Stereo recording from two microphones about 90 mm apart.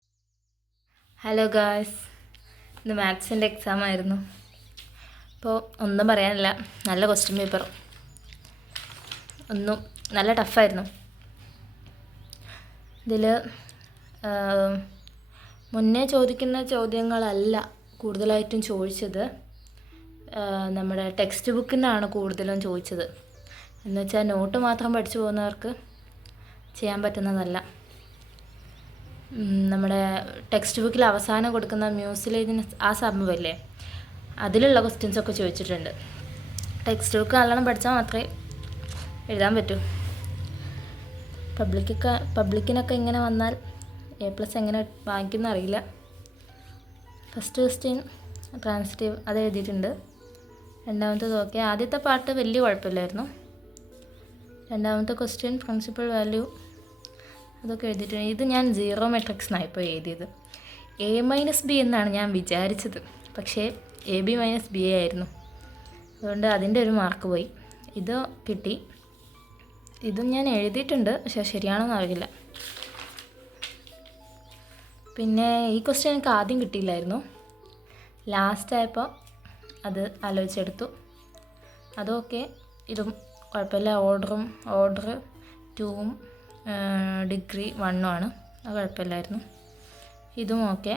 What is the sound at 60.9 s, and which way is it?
A woman's voice, 20° left (ahead or behind).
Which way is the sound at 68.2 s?
25° left (ahead or behind).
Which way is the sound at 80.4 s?
35° left (ahead or behind).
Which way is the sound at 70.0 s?
30° left (ahead or behind).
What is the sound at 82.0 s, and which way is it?
A woman's voice, 30° left (ahead or behind).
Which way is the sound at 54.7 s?
40° left (ahead or behind).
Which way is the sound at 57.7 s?
35° left (ahead or behind).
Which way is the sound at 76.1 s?
5° left (ahead or behind).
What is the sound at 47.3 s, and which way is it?
Speech, 50° left (ahead or behind).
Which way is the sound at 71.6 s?
15° left (ahead or behind).